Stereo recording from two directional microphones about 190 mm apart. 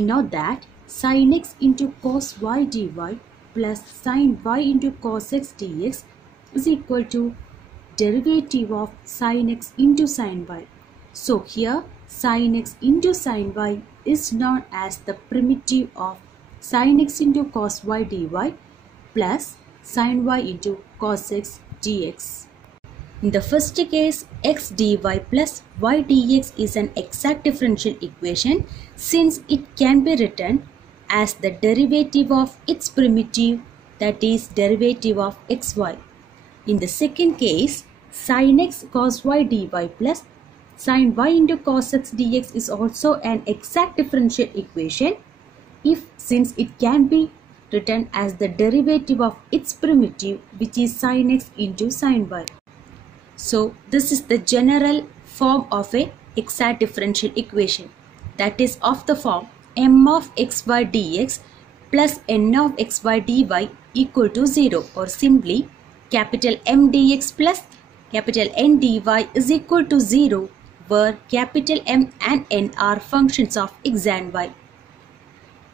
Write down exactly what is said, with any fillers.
Note that sin x into cos y dy plus sin y into cos x dx is equal to derivative of sin x into sin y. So here sin x into sin y is known as the primitive of sin x into cos y dy plus sin y into cos x dx. In the first case, x dy plus y dx is an exact differential equation since it can be written as the derivative of its primitive, that is derivative of xy. In the second case, sin x cos y dy plus sin y into cos x dx is also an exact differential equation if since it can be written as the derivative of its primitive, which is sin x into sin y. So this is the general form of a exact differential equation, that is of the form m of xy dx plus n of xy dy equal to zero, or simply capital M dx plus capital N dy is equal to zero, where capital M and N are functions of x and y.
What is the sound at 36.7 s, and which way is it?
Speech, 15° left (ahead or behind).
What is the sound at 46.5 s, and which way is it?
A woman's voice, 15° left (ahead or behind).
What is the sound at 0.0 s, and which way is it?
A woman's voice, 20° left (ahead or behind).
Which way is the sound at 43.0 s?
15° left (ahead or behind).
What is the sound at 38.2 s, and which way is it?
A woman's voice, 20° left (ahead or behind).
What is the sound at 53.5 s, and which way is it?
Speech, 5° left (ahead or behind).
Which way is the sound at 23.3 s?
Centre (ahead or behind).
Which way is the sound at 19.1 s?
20° left (ahead or behind).